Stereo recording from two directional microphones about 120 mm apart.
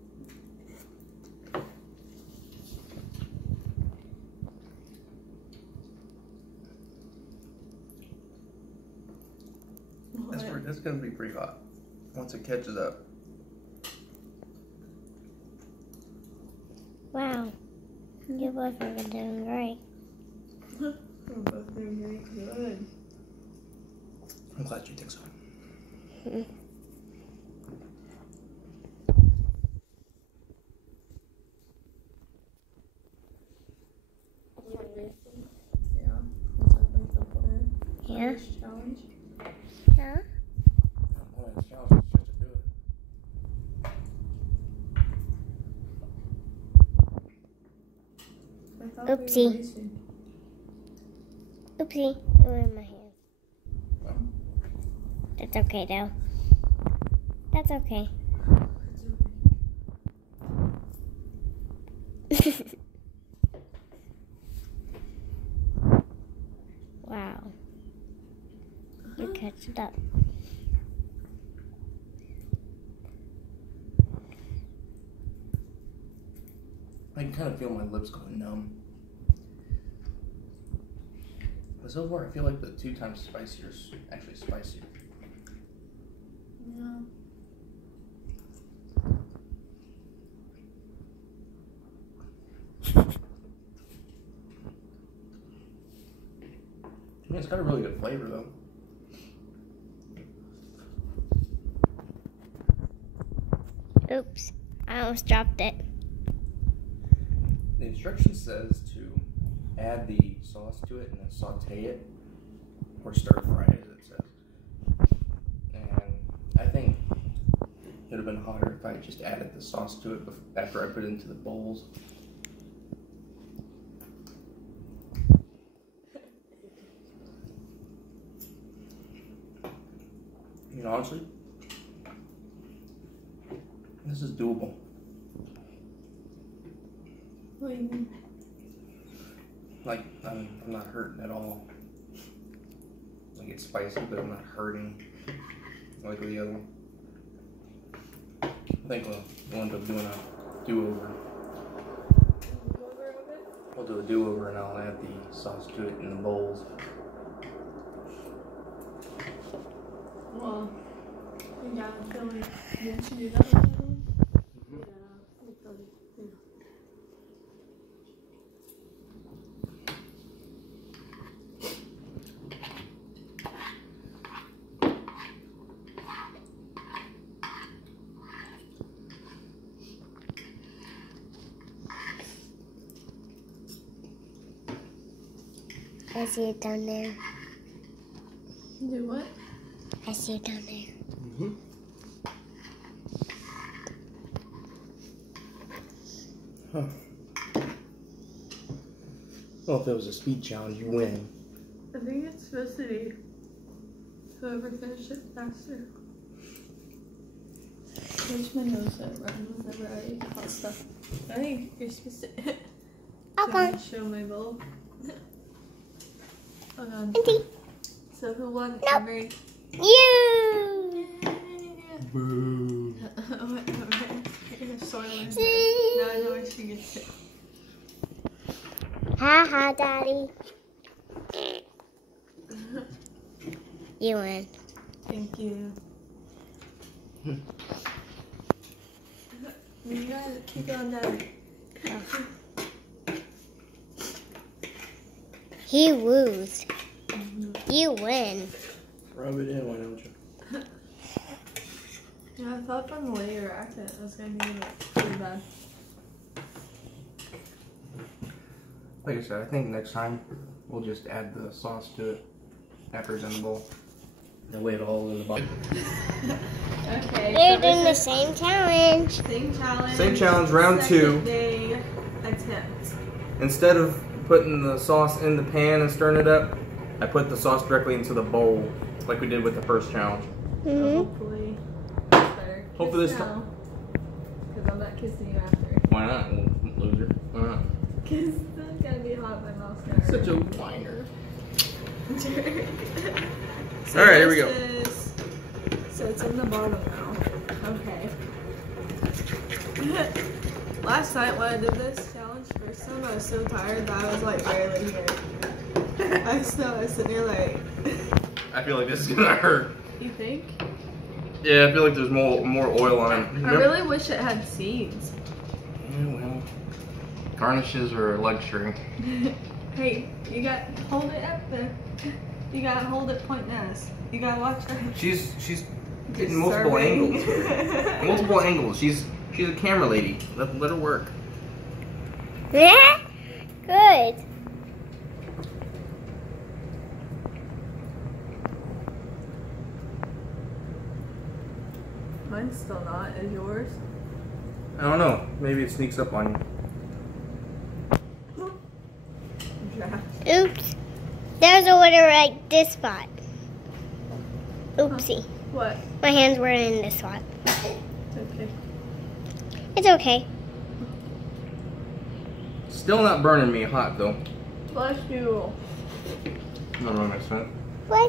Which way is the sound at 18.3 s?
5° left (ahead or behind).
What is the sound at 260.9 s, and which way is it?
Speech, 15° left (ahead or behind).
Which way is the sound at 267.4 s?
15° right (ahead or behind).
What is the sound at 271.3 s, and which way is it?
Music, 25° right (ahead or behind).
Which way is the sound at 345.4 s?
20° left (ahead or behind).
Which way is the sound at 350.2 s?
5° right (ahead or behind).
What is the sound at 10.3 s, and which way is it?
Speech, 5° left (ahead or behind).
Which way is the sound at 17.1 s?
15° left (ahead or behind).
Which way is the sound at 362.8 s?
10° left (ahead or behind).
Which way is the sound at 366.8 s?
35° left (ahead or behind).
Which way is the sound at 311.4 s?
5° left (ahead or behind).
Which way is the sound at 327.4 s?
20° right (ahead or behind).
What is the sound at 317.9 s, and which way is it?
A man's voice, centre (ahead or behind).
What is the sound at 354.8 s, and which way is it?
A woman's voice, 10° right (ahead or behind).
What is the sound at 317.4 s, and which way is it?
A man's voice, 15° right (ahead or behind).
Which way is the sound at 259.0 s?
5° left (ahead or behind).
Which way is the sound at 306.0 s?
5° right (ahead or behind).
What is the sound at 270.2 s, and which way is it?
A man's voice, centre (ahead or behind).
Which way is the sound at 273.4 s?
Centre (ahead or behind).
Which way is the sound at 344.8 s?
25° left (ahead or behind).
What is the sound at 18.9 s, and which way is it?
Dishes, centre (ahead or behind).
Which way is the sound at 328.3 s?
5° right (ahead or behind).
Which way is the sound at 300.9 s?
15° right (ahead or behind).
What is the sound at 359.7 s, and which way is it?
A woman's voice, centre (ahead or behind).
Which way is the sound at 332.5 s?
15° right (ahead or behind).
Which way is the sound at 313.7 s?
10° right (ahead or behind).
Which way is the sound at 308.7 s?
15° left (ahead or behind).